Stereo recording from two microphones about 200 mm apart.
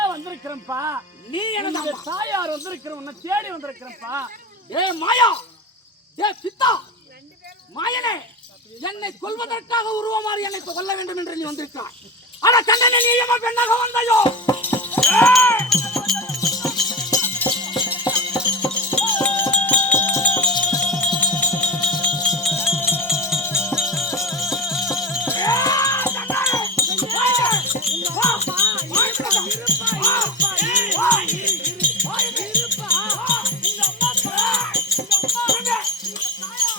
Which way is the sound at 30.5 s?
40° left (ahead or behind).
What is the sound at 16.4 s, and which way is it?
Jingle bell, 15° left (ahead or behind).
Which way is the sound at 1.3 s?
25° left (ahead or behind).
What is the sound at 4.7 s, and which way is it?
A man's voice, 25° left (ahead or behind).